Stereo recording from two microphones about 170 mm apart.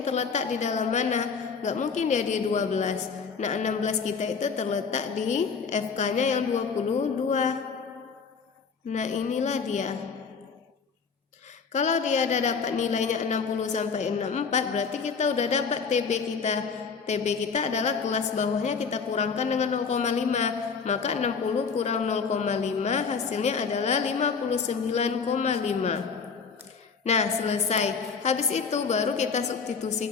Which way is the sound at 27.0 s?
40° left (ahead or behind).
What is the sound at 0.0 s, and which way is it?
A woman's voice, 40° left (ahead or behind).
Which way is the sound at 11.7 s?
45° left (ahead or behind).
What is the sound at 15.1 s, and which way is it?
A woman's voice, 40° left (ahead or behind).